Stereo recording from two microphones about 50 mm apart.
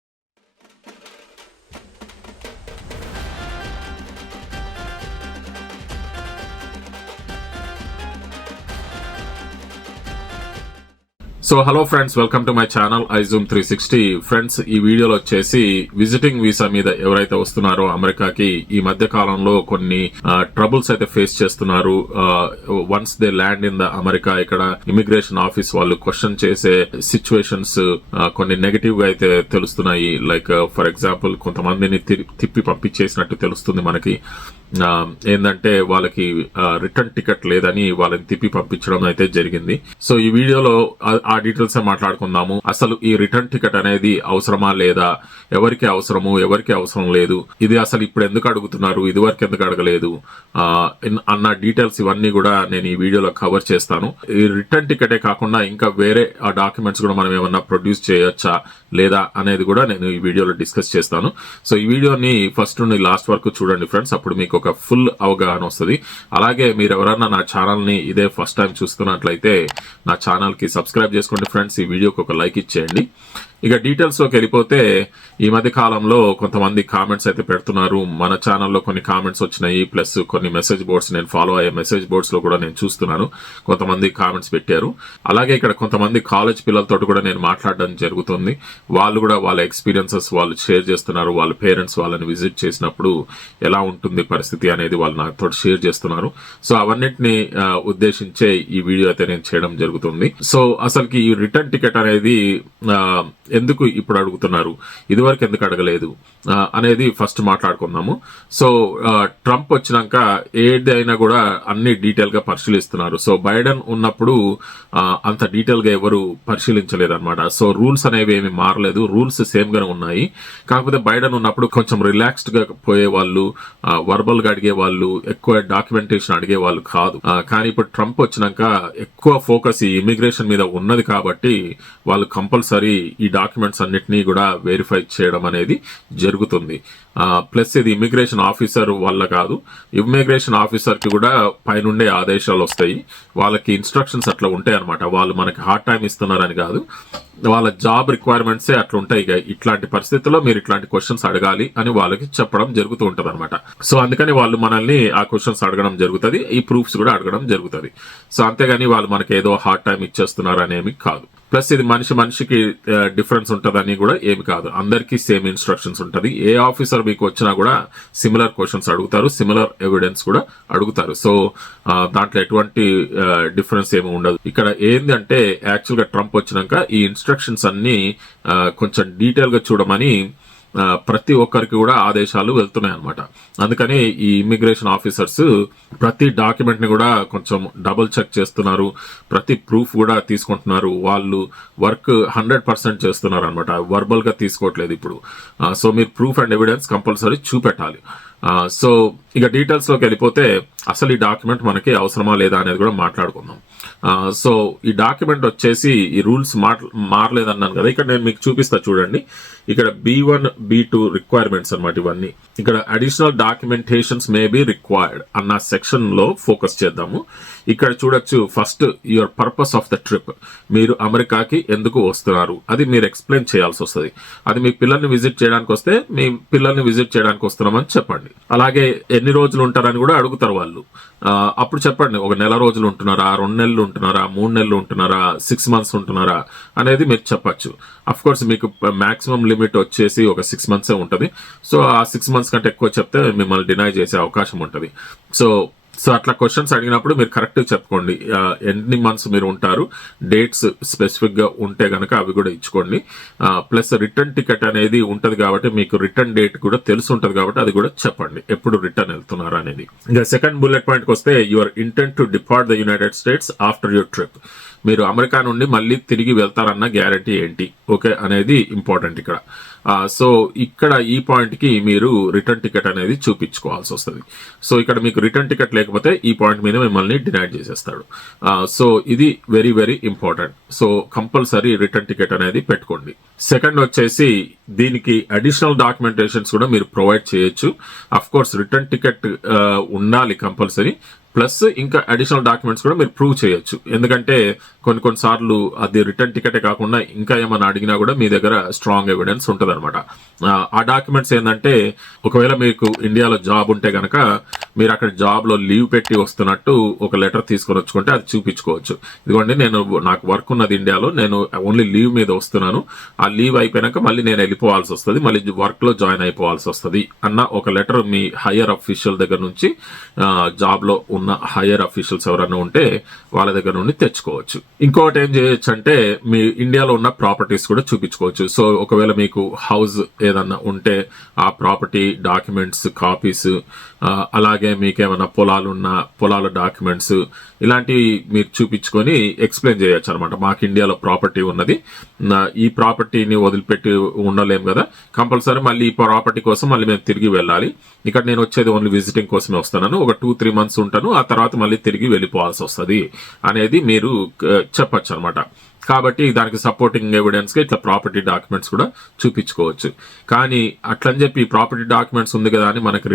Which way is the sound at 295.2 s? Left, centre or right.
Left.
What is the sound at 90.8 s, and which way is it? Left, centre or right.
Speech, left.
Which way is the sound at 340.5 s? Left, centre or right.
Left.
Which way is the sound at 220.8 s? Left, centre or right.
Left.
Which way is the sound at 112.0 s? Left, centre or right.
Left.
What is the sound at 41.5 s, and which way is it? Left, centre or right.
Speech, left.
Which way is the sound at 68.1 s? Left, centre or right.
Left.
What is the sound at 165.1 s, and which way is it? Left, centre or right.
Speech, left.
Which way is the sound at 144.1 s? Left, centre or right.
Centre.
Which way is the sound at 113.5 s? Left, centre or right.
Left.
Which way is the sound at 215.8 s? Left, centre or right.
Left.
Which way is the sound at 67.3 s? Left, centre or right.
Left.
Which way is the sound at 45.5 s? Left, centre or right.
Centre.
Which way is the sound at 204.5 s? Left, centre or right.
Centre.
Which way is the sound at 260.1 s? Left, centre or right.
Left.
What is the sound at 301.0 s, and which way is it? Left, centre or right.
Speech, left.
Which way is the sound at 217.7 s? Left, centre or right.
Left.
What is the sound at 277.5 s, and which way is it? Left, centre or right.
Speech, left.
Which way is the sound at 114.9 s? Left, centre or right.
Centre.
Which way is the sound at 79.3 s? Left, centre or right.
Left.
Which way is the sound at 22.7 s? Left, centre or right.
Left.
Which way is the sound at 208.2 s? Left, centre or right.
Left.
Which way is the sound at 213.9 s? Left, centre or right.
Left.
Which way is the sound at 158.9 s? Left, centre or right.
Left.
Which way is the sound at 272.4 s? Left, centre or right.
Left.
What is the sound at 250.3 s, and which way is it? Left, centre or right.
Speech, left.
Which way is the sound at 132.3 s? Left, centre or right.
Left.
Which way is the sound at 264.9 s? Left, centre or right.
Centre.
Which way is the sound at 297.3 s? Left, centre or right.
Centre.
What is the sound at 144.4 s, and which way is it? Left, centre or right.
Speech, left.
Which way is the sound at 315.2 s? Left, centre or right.
Left.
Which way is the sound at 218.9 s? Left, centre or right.
Left.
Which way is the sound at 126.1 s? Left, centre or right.
Left.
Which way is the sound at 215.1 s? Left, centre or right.
Left.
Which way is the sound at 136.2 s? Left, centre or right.
Left.